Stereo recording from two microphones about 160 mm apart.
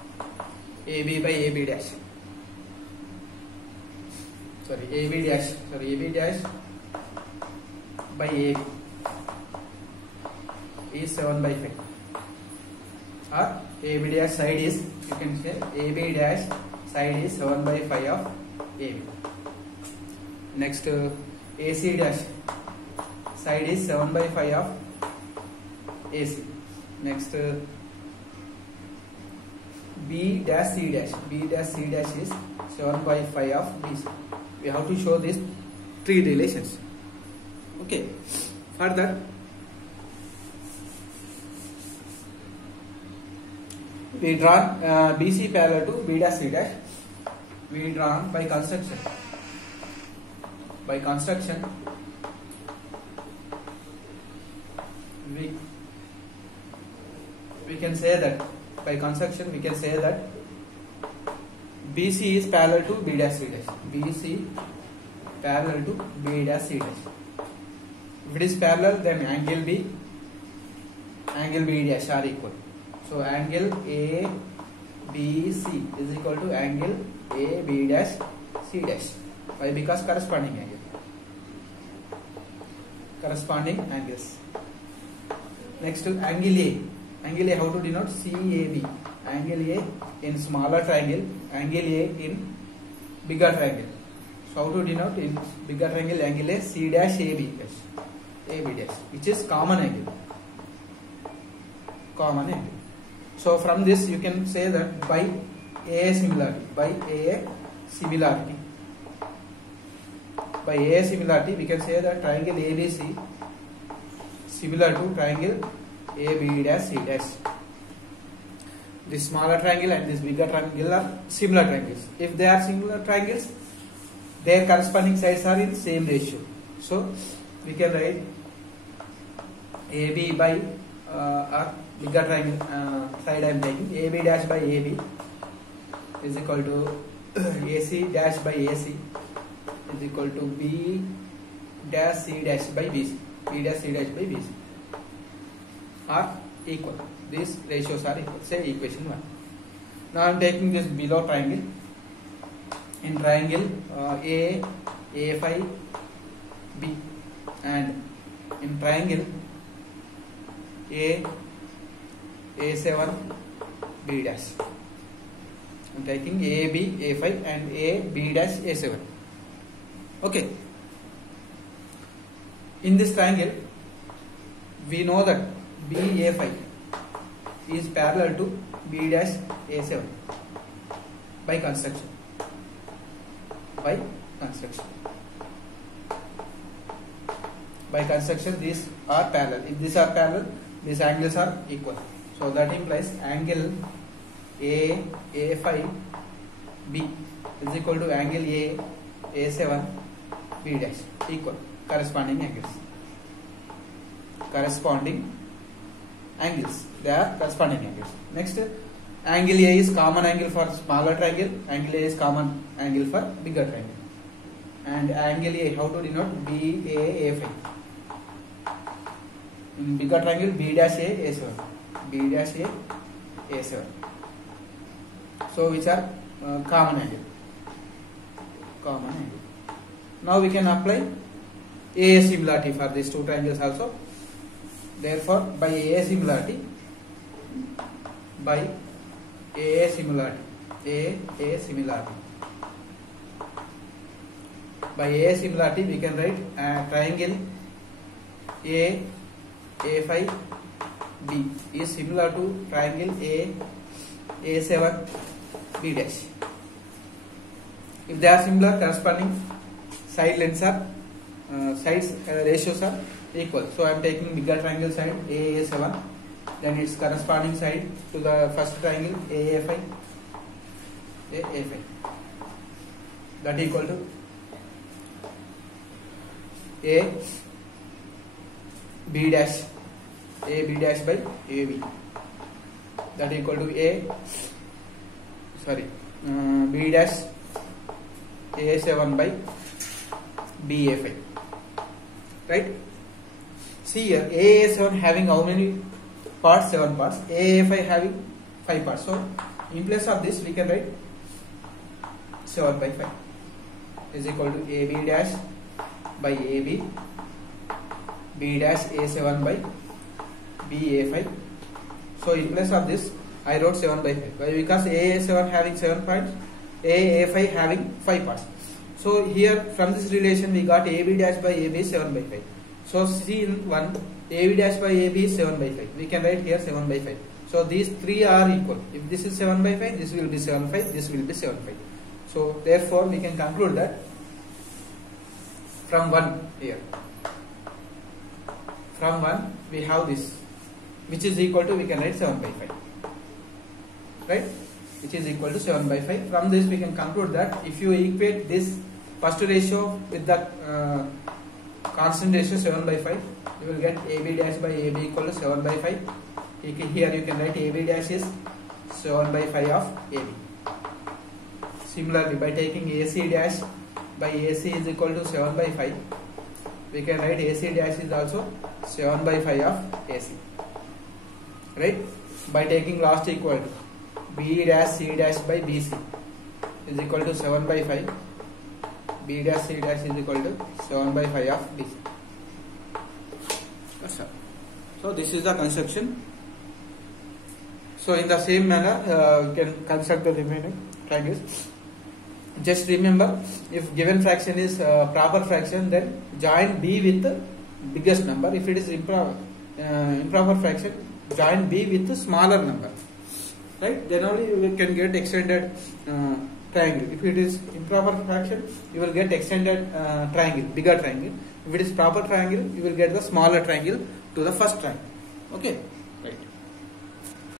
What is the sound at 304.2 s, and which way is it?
A man's voice, 65° left (ahead or behind).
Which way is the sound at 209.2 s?
65° left (ahead or behind).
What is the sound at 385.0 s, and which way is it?
A man's voice, 30° left (ahead or behind).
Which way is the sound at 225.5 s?
55° left (ahead or behind).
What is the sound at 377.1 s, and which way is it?
Speech, 55° left (ahead or behind).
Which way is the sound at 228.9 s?
50° left (ahead or behind).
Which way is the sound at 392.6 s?
60° left (ahead or behind).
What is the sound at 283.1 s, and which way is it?
Speech, 55° left (ahead or behind).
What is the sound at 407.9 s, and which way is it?
A man's voice, 60° left (ahead or behind).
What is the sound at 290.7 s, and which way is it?
Speech, 55° left (ahead or behind).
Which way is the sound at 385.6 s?
50° left (ahead or behind).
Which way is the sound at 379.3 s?
55° left (ahead or behind).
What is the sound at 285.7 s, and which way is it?
Speech, 60° left (ahead or behind).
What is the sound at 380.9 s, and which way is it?
Speech, 55° left (ahead or behind).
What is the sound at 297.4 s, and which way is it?
Speech, 65° left (ahead or behind).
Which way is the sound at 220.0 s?
45° left (ahead or behind).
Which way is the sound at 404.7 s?
80° left.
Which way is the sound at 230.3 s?
45° left (ahead or behind).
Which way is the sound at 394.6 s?
60° left (ahead or behind).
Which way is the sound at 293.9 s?
75° left (ahead or behind).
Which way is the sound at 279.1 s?
60° left (ahead or behind).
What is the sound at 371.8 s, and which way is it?
A man's voice, 65° left (ahead or behind).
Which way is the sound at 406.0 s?
70° left (ahead or behind).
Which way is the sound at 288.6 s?
55° left (ahead or behind).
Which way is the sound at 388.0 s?
80° left.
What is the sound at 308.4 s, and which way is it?
Speech, 60° left (ahead or behind).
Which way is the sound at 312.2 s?
60° left (ahead or behind).